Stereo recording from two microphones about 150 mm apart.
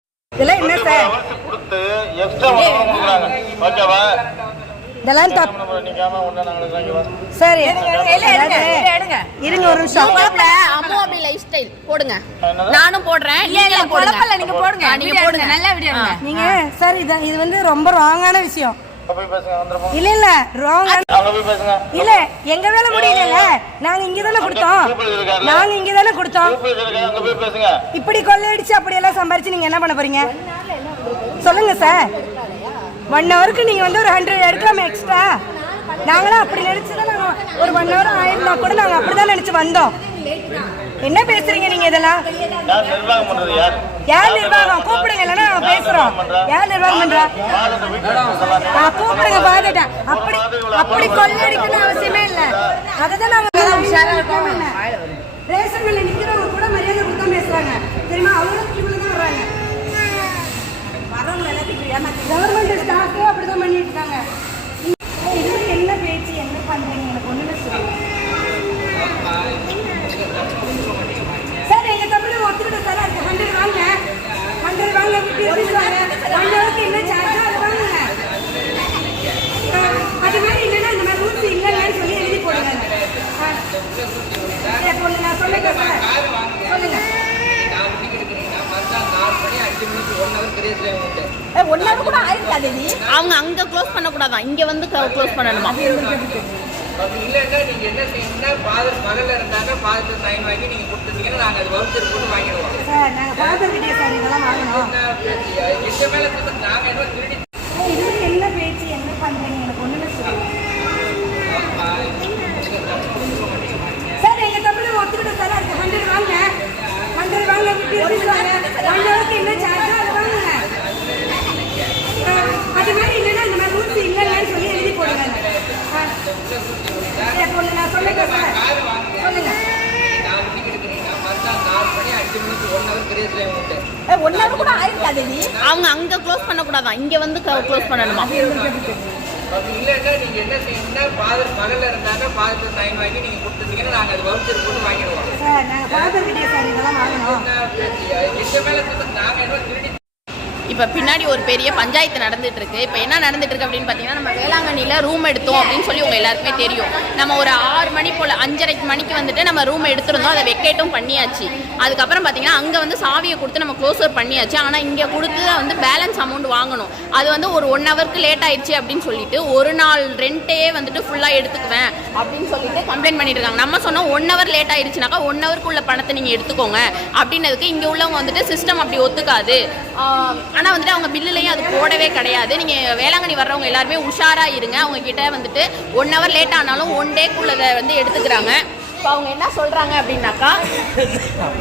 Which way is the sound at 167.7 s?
Centre (ahead or behind).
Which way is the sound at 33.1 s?
10° left (ahead or behind).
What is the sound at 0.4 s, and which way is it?
A man's voice, 5° left (ahead or behind).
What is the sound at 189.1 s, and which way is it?
A woman's voice, 15° right (ahead or behind).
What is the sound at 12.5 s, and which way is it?
A woman's voice, 10° right (ahead or behind).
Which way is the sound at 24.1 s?
10° left (ahead or behind).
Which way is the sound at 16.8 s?
30° left (ahead or behind).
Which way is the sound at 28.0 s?
15° left (ahead or behind).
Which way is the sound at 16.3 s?
5° left (ahead or behind).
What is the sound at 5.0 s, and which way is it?
Speech, 35° left (ahead or behind).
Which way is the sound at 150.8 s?
Centre (ahead or behind).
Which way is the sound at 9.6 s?
20° right (ahead or behind).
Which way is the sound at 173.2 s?
Centre (ahead or behind).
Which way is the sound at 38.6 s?
Centre (ahead or behind).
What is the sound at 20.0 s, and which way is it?
A woman's voice, 20° left (ahead or behind).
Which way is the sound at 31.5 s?
15° left (ahead or behind).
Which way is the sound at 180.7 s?
Centre (ahead or behind).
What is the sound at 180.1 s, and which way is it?
A woman's voice, 15° right (ahead or behind).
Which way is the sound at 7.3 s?
20° left (ahead or behind).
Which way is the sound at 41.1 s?
5° right (ahead or behind).